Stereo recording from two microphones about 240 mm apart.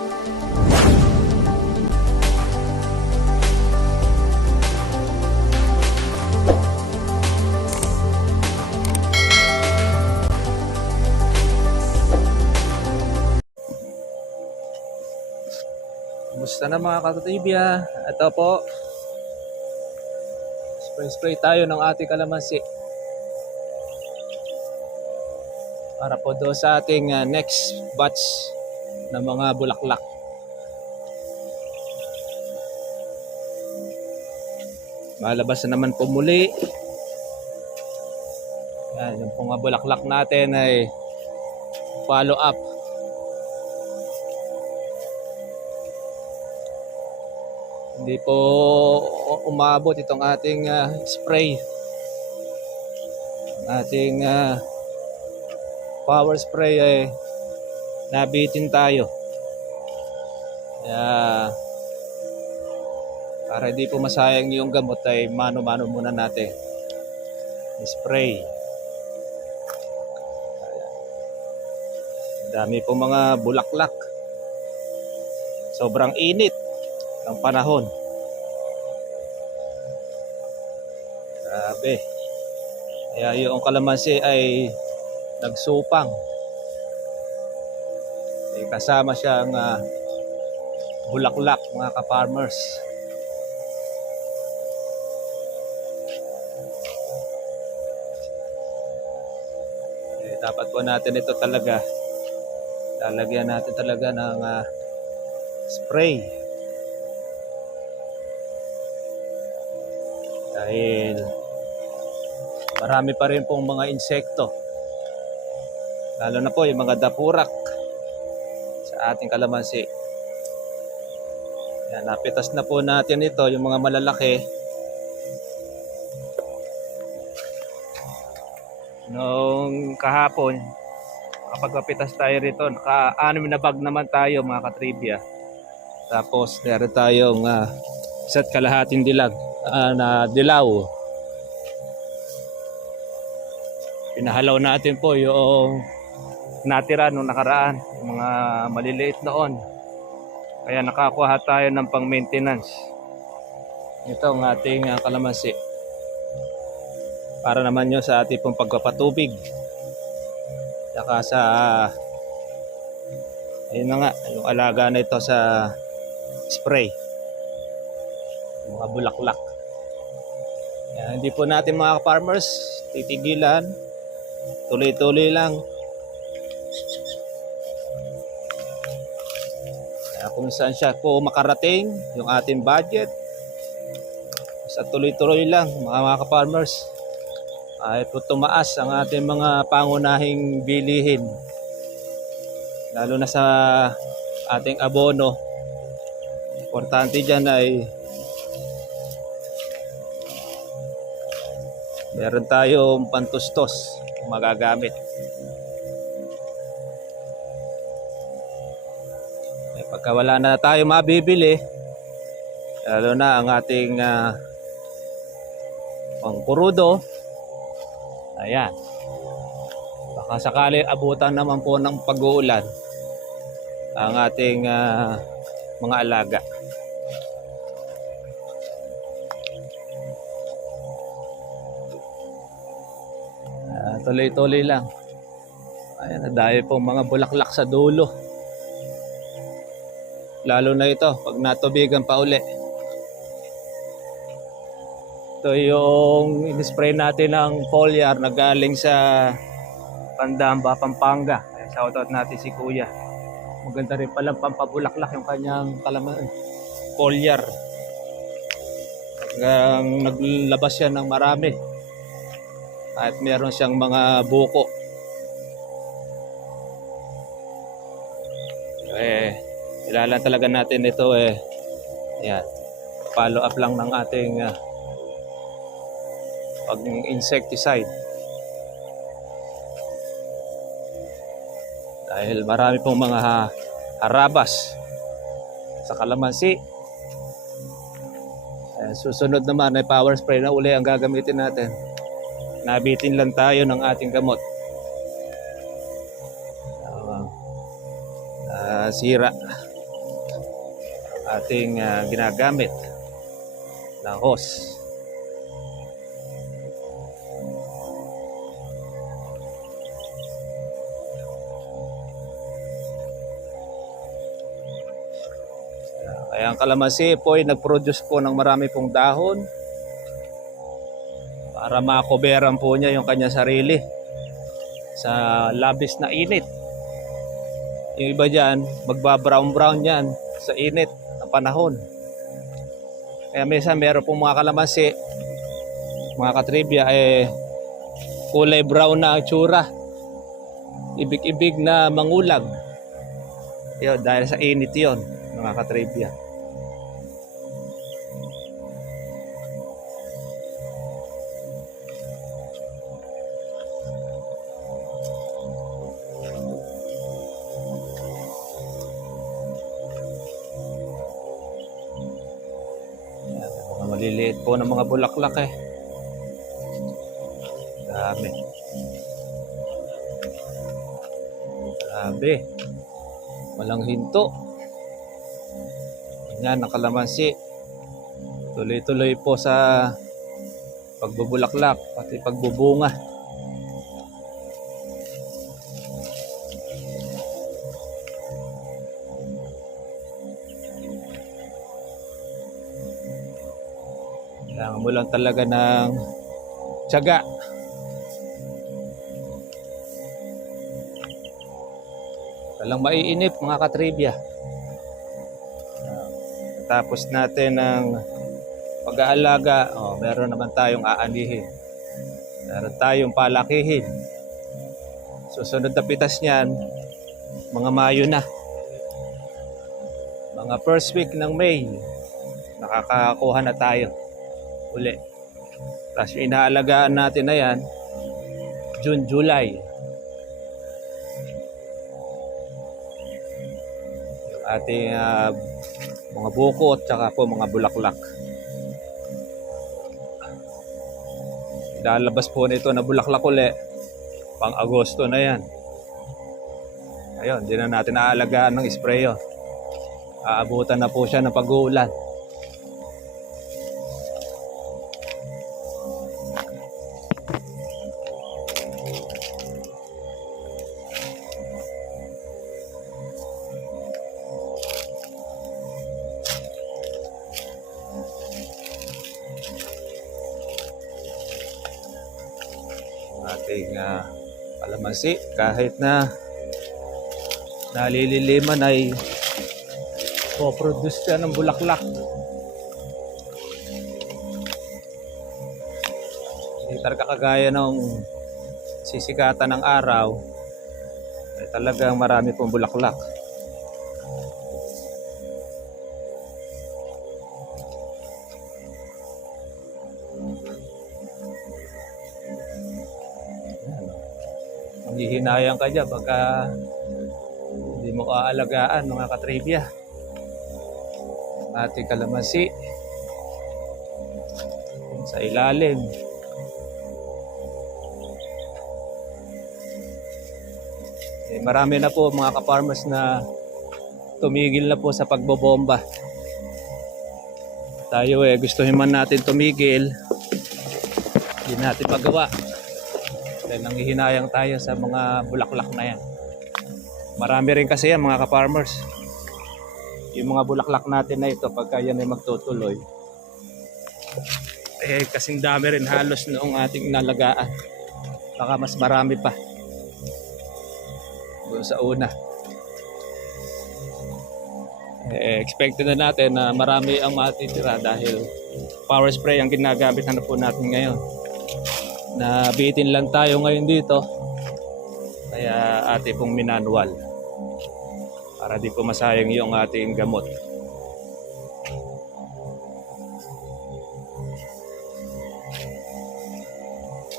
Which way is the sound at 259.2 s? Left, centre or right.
Right.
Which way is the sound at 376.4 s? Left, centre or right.
Right.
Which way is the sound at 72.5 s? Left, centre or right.
Right.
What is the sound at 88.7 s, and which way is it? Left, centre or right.
Speech, centre.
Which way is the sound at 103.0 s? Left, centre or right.
Right.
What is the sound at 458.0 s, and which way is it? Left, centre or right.
Music, right.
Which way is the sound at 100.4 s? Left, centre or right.
Centre.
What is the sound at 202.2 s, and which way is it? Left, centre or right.
Speech, centre.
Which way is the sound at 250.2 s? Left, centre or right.
Centre.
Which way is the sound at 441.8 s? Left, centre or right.
Centre.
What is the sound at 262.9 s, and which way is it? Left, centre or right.
Speech, right.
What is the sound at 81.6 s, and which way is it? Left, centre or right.
Speech, centre.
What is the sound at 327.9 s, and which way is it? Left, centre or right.
A man's voice, right.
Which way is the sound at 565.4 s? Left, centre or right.
Right.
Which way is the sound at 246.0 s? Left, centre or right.
Right.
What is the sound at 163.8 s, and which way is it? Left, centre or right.
Speech, right.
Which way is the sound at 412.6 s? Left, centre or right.
Centre.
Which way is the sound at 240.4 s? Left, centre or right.
Right.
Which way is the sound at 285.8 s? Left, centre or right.
Centre.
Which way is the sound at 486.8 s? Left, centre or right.
Centre.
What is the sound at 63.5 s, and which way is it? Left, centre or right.
Speech, right.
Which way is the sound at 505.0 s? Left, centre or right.
Centre.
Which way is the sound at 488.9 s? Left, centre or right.
Centre.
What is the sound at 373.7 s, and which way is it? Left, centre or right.
Speech, right.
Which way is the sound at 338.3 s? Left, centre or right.
Right.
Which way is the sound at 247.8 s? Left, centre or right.
Right.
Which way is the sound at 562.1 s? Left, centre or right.
Right.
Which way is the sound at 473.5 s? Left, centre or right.
Centre.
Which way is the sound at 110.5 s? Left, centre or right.
Centre.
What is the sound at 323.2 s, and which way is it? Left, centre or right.
A man's voice, right.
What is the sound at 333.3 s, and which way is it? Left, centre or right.
A man's voice, centre.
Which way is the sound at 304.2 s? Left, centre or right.
Right.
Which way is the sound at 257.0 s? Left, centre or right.
Right.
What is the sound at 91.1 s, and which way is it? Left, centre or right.
Speech, centre.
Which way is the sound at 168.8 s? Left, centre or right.
Centre.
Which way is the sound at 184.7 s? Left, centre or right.
Right.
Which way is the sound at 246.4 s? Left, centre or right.
Centre.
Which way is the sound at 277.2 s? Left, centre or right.
Centre.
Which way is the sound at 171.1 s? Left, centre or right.
Centre.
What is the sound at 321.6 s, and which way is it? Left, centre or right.
Speech, right.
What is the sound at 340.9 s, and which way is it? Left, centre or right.
Speech, centre.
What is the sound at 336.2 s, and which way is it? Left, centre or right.
A man's voice, right.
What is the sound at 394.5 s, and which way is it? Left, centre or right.
Speech, centre.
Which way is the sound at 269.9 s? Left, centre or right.
Right.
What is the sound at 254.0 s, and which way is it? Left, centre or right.
A man's voice, centre.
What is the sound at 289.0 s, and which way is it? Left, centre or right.
Speech, right.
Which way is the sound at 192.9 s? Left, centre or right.
Centre.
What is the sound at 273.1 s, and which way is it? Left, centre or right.
Speech, centre.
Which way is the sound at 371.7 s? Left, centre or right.
Right.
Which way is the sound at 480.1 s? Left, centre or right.
Centre.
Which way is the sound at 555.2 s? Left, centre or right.
Right.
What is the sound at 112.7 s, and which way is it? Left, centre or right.
Speech, centre.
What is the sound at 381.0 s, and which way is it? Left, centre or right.
Speech, centre.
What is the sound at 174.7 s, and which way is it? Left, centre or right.
Speech, right.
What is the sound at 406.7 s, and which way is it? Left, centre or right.
Speech, centre.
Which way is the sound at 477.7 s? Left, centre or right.
Centre.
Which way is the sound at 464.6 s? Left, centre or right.
Right.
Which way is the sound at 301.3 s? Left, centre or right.
Centre.